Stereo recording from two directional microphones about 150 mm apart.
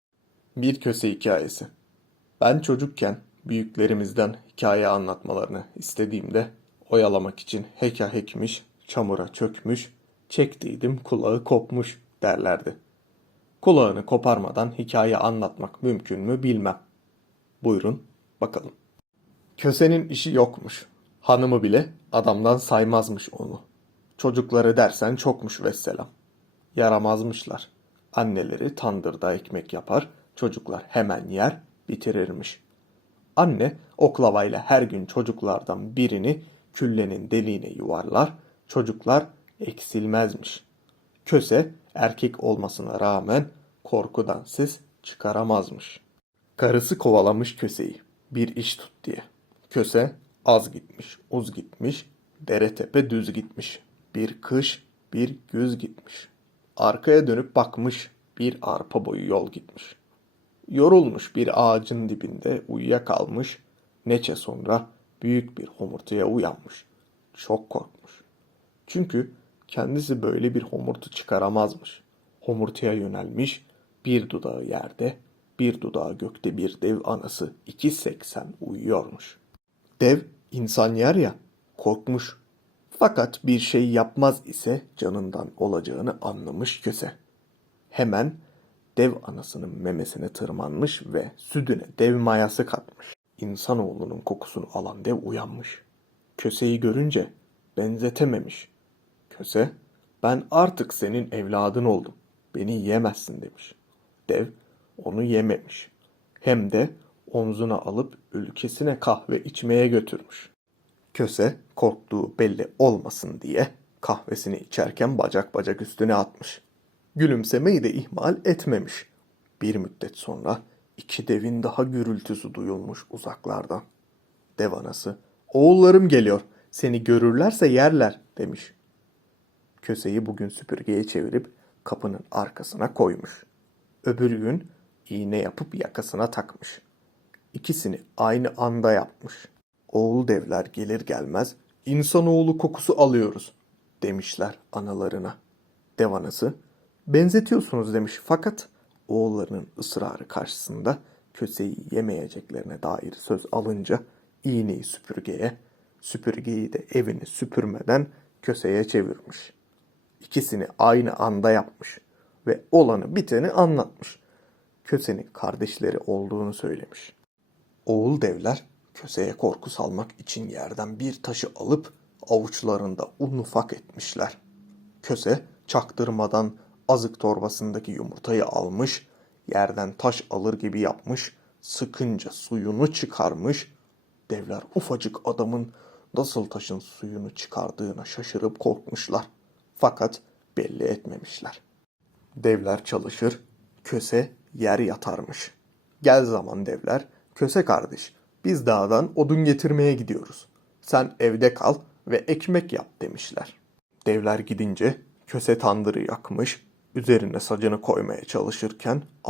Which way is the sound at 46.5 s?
35° left (ahead or behind).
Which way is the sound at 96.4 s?
35° left (ahead or behind).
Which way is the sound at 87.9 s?
35° left (ahead or behind).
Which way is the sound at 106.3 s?
25° left (ahead or behind).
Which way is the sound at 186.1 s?
30° left (ahead or behind).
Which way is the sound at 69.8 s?
35° left (ahead or behind).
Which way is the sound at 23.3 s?
30° left (ahead or behind).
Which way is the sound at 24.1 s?
30° left (ahead or behind).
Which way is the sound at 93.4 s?
35° left (ahead or behind).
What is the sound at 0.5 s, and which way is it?
Speech, 40° left (ahead or behind).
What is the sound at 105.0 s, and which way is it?
Speech, 25° left (ahead or behind).